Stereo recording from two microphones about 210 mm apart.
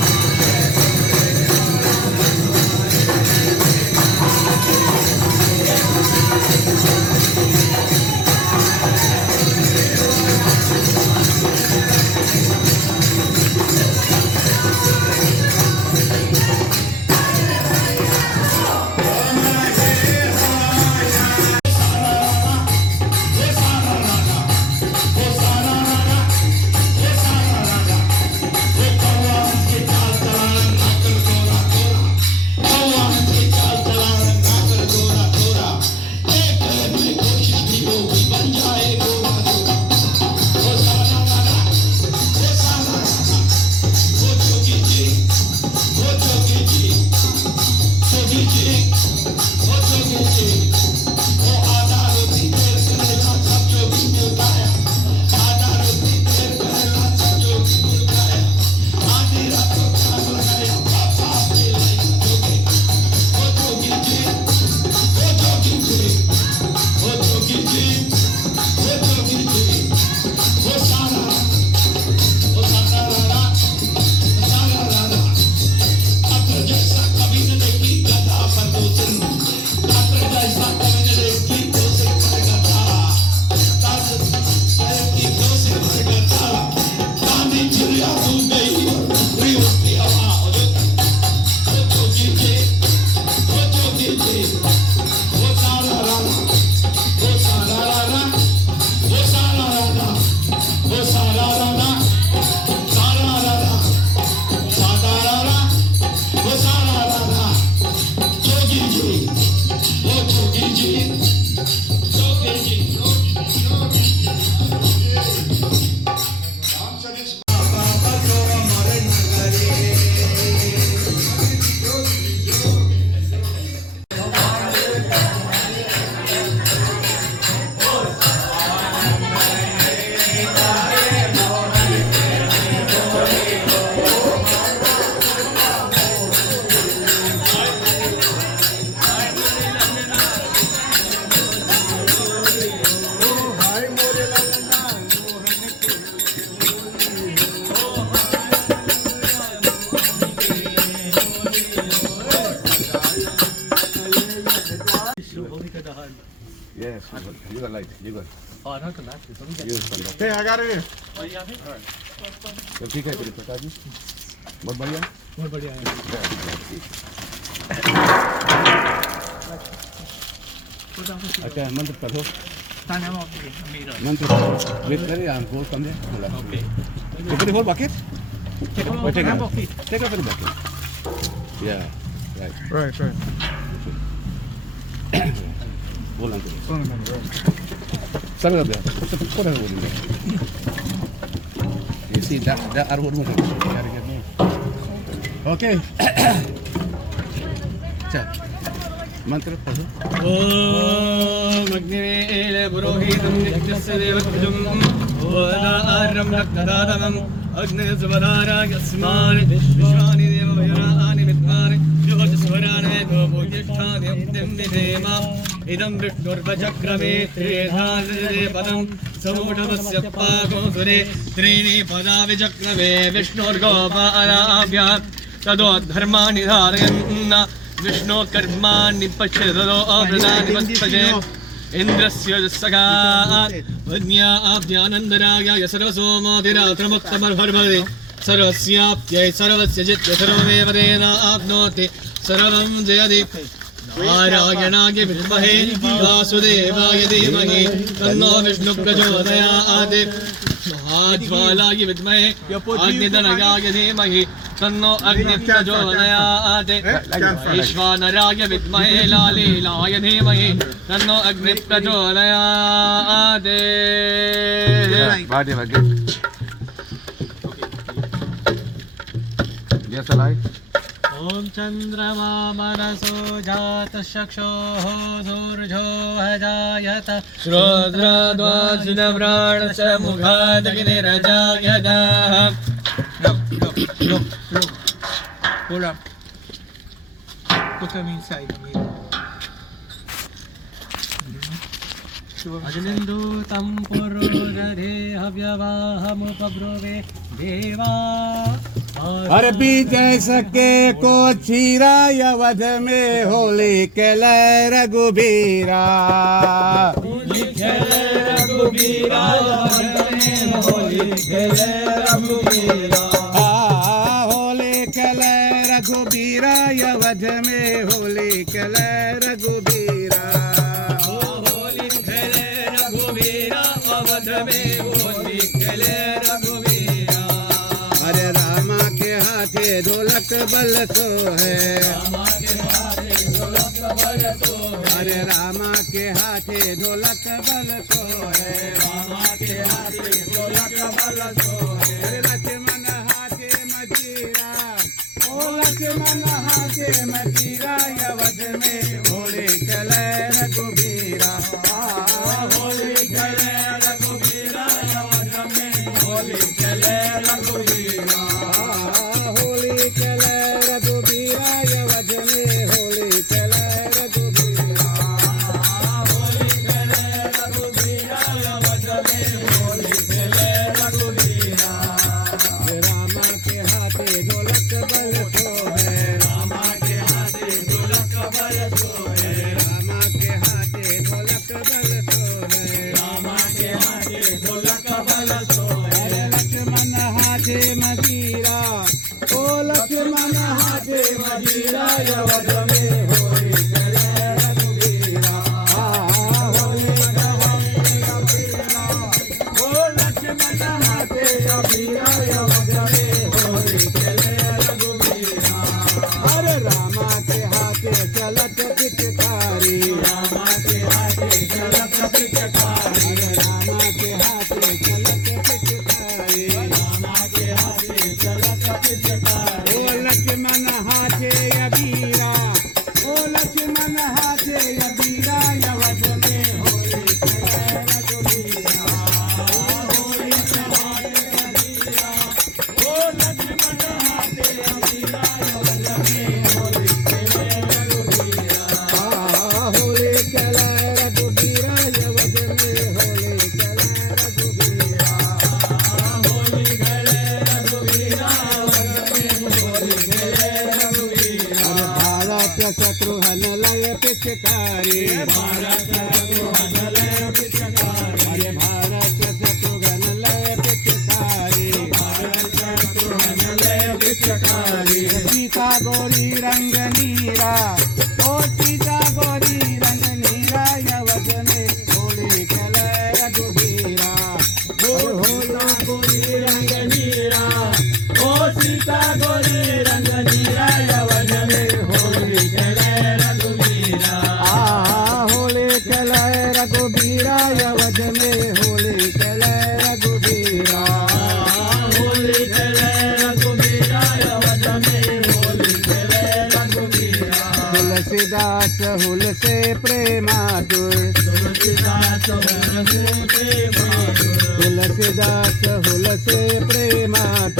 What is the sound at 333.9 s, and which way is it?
Music, 60° left (ahead or behind).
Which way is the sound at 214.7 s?
45° right (ahead or behind).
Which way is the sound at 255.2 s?
60° left (ahead or behind).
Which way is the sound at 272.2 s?
45° left (ahead or behind).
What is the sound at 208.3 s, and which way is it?
A man's voice, 45° right (ahead or behind).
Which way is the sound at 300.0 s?
40° right (ahead or behind).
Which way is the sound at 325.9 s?
50° right (ahead or behind).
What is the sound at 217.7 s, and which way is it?
A man's voice, 45° right (ahead or behind).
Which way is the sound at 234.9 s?
40° right (ahead or behind).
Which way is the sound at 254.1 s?
5° right (ahead or behind).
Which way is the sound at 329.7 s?
55° right (ahead or behind).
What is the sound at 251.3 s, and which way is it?
Speech, 30° right (ahead or behind).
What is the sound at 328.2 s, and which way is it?
Music, 55° right (ahead or behind).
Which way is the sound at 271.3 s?
35° left (ahead or behind).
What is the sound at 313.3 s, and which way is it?
Music, 35° right (ahead or behind).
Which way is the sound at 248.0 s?
50° right (ahead or behind).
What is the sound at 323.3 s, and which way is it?
Music, 45° right (ahead or behind).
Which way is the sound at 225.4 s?
Centre (ahead or behind).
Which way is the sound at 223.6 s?
15° right (ahead or behind).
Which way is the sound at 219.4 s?
45° right (ahead or behind).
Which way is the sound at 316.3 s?
55° right (ahead or behind).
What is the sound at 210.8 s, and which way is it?
Vehicle, 50° right (ahead or behind).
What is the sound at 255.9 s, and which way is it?
Speech, 5° left (ahead or behind).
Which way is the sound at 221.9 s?
40° right (ahead or behind).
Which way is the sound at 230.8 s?
5° left (ahead or behind).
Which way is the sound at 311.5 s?
10° right (ahead or behind).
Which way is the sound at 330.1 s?
55° right (ahead or behind).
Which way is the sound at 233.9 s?
25° right (ahead or behind).